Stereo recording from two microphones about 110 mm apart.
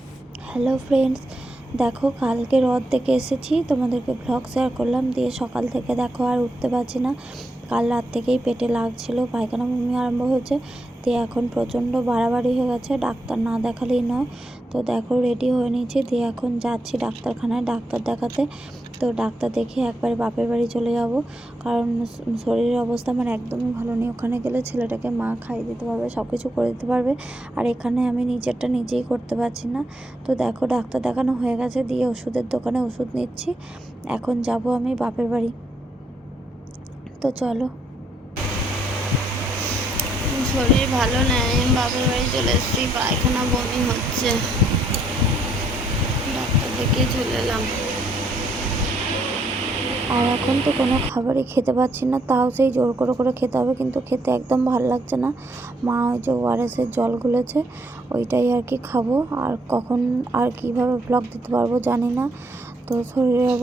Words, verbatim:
Hello friends, দেখো কালকে রথ দেখে এসেছি, তোমাদেরকে ব্লগ শেয়ার করলাম। দিয়ে সকাল থেকে দেখো আর উঠতে পারছি না, কাল রাত থেকেই পেটে লাগছিল, পায়খানা বমি আরম্ভ হয়েছে। দিয়ে এখন প্রচণ্ড বাড়াবাড়ি হয়ে গেছে, ডাক্তার না দেখালেই নয়। তো দেখো রেডি হয়ে নিয়েছি, দিয়ে এখন যাচ্ছি ডাক্তারখানায় ডাক্তার দেখাতে। তো ডাক্তার দেখে একবারে বাপের বাড়ি চলে যাব, কারণ শরীরের অবস্থা আমার একদমই ভালো নেই। ওখানে গেলে ছেলেটাকে মা খাইয়ে দিতে পারবে, সব কিছু করে দিতে পারবে, আর এখানে আমি নিজেরটা নিজেই করতে পারছি না। তো দেখো ডাক্তার দেখানো হয়ে গেছে, দিয়ে ওষুধের দোকানে ওষুধ নিচ্ছি। এখন যাব আমি বাপের বাড়ি। তো চলো, শরীর ভালো নেই, বাপের বাড়ি চলে এসেছি, পায়খানা বমি হচ্ছে, ডাক্তার দেখে চলে এলাম। আর এখন তো কোনো খাবারই খেতে পাচ্ছি না, তাও সেই জোর করে করে খেতে হবে, কিন্তু খেতে একদম ভালো লাগছে না। মা ওই যে ওআরএসের জল গুলেছে, ওইটাই আর কি খাবো। আর কখন আর কিভাবে ব্লগ দিতে পারবো জানি না। তো শরীরে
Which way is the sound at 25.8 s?
5° right (ahead or behind).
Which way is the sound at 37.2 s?
10° right (ahead or behind).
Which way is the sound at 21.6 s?
5° right (ahead or behind).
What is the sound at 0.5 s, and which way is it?
A woman's voice, 10° right (ahead or behind).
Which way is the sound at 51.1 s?
20° right (ahead or behind).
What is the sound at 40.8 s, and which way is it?
Speech, 5° left (ahead or behind).